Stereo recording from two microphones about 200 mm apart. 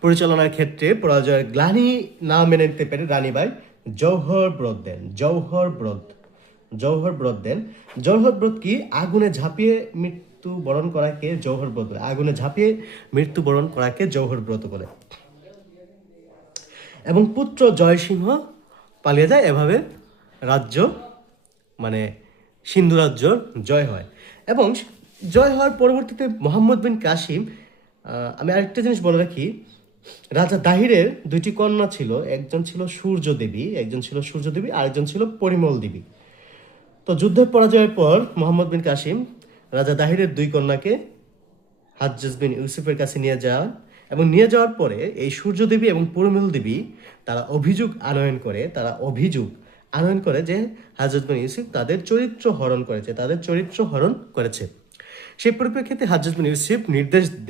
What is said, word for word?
পরিচালনার ক্ষেত্রে পরাজয়ের গ্লানি না মেনে নিতে পেরে রানীবাই জৌহর ব্রত দেন। জৌহর ব্রত জৌহর ব্রত দেন জৌহর ব্রত কি? আগুনে ঝাঁপিয়ে মৃত্যুবরণ করাকে জৌহর ব্রত বলে। আগুনে ঝাঁপিয়ে মৃত্যুবরণ করাকে জৌহর ব্রত বলে। এবং পুত্র জয়সিংহ পালিয়ে যায়, এভাবে রাজ্য মানে সিন্ধু রাজ্যর জয় হয়। এবং জয় হওয়ার পরবর্তীতে মোহাম্মদ বিন কাসিম, আমি আরেকটা জিনিস বলে রাখি, রাজা দাহিরের দুইটি কন্যা ছিল, একজন ছিল সূর্য দেবী, একজন ছিল সূর্য দেবী, আরেকজন ছিল পরিমল দেবী। তো যুদ্ধের পরাজয়ের পর মোহাম্মদ বিন কাসিম রাজা দাহিরের দুই কন্যাকে হাজ্জাজ বিন ইউসুফের কাছে নিয়ে যান এবং নিয়ে যাওয়ার পরে এই সূর্য দেবী এবং পরিমল দেবী তারা অভিযোগ আনয়ন করে তারা অভিযোগ আনয়ন করে যে হাজ্জাজ বিন ইউসুফ তাদের চরিত্র হরণ করেছে তাদের চরিত্র হরণ করেছে সেই পরিপ্রেক্ষিতে হাজ্জাজ বিন ইউসুফ নির্দেশ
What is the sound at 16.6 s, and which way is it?
Speech, 45° right (ahead or behind).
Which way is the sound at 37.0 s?
35° right (ahead or behind).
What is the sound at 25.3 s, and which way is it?
Speech, 55° right (ahead or behind).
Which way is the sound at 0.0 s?
60° right (ahead or behind).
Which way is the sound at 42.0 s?
45° right (ahead or behind).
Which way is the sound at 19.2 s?
55° right (ahead or behind).